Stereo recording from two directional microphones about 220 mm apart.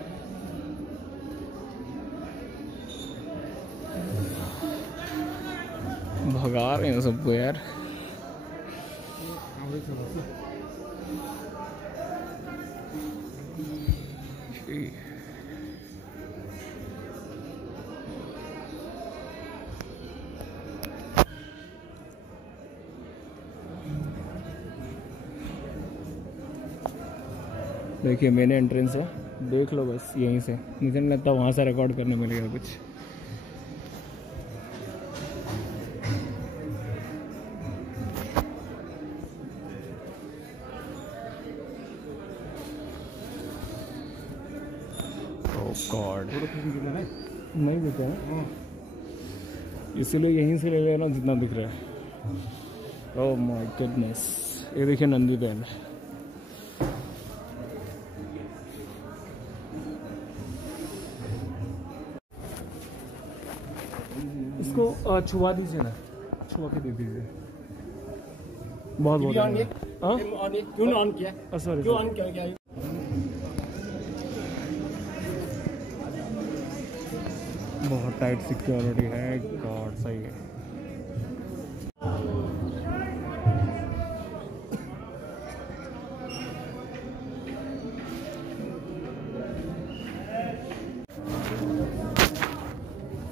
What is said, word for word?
भगा रहे हैं सबको यार। देखिए मैंने एंट्रेंस है, देख लो बस यहीं से। मुझे नहीं लगता वहाँ से रिकॉर्ड करने मिलेगा कुछ। गॉड नहीं देते हैं, इसीलिए यहीं से ले लेना जितना दिख रहा है। ओह माय गुडनेस, ये देखिए नंदी बैल। इसको छुआ दीजिए ना, छुआ के दे दीजिए। बहुत बहुत क्यों ऑन किया? सॉरी क्यों ऑन किया? बहुत टाइट सिक्योरिटी है। गॉड सही है।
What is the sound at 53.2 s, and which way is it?
Speech, 15° left (ahead or behind).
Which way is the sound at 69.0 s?
10° left (ahead or behind).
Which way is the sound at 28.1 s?
45° left (ahead or behind).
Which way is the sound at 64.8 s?
15° left (ahead or behind).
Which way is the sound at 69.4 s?
30° left (ahead or behind).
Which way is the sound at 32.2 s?
10° left (ahead or behind).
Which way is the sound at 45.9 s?
10° left (ahead or behind).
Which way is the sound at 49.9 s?
25° left (ahead or behind).